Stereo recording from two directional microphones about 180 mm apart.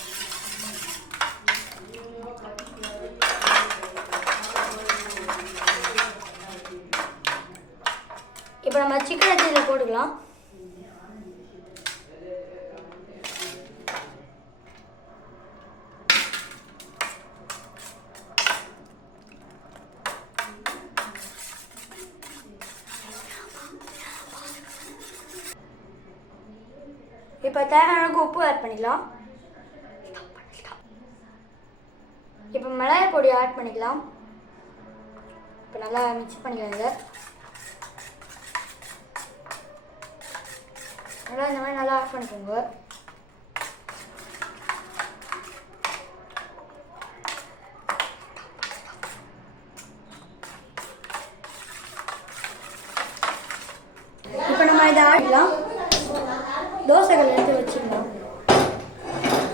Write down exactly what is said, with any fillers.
இப்போ நம்ம சிக்கன் எடுத்து இதில் போட்டுக்கலாம். இப்போ தேவையான உப்பு ஆட் பண்ணிக்கலாம். இப்போ மிளகாய் பொடி ஆட் பண்ணிக்கலாம். இப்போ நல்லா மிக்ஸ் பண்ணிக்கலாங்க. நல்லா இந்த மாதிரி நல்லா ஆட் பண்ணிக்கோங்க. இப்போ நம்ம இதை ஆடிக்கலாம். தோசைகள் எடுத்து வச்சுக்கலாம்.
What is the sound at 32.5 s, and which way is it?
A woman's voice, 20° left (ahead or behind).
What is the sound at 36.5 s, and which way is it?
A woman's voice, 20° left (ahead or behind).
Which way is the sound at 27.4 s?
10° left (ahead or behind).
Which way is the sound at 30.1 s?
15° left (ahead or behind).